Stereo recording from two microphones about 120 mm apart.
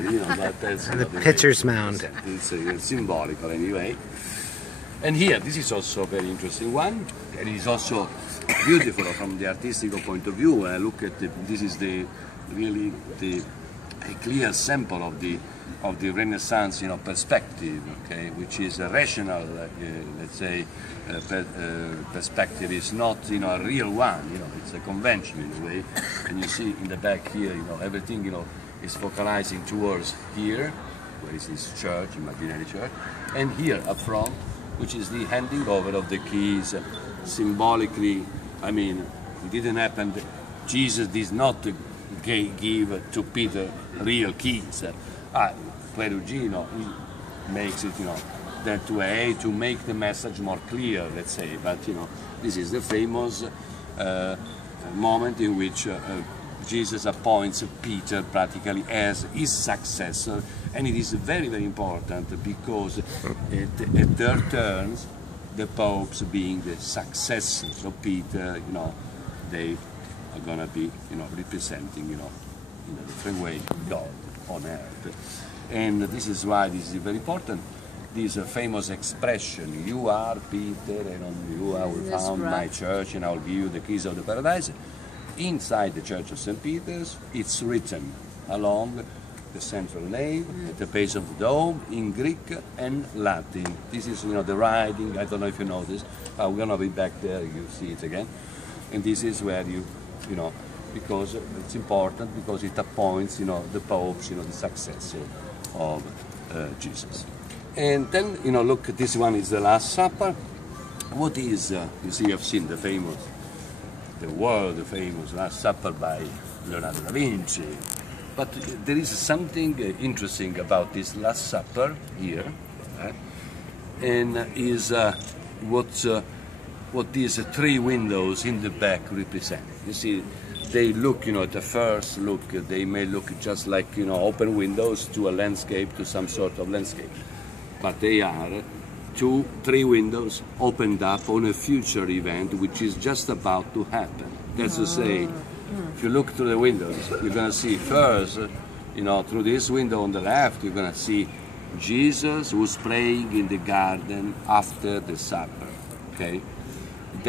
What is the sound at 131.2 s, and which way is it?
Speech, 30° right (ahead or behind).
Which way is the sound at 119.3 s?
35° right (ahead or behind).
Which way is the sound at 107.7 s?
Centre (ahead or behind).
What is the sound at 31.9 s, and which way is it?
Speech, 10° right (ahead or behind).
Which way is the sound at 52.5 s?
Centre (ahead or behind).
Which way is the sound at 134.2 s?
25° right (ahead or behind).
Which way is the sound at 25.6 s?
25° right (ahead or behind).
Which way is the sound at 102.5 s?
5° right (ahead or behind).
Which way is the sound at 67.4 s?
Centre (ahead or behind).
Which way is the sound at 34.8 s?
5° left (ahead or behind).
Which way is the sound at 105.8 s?
Centre (ahead or behind).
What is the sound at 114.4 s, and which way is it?
Speech, 10° right (ahead or behind).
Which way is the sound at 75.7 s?
5° right (ahead or behind).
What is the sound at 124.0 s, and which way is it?
Speech, 25° right (ahead or behind).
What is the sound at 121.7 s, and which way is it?
Speech, 20° right (ahead or behind).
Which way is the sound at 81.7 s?
5° right (ahead or behind).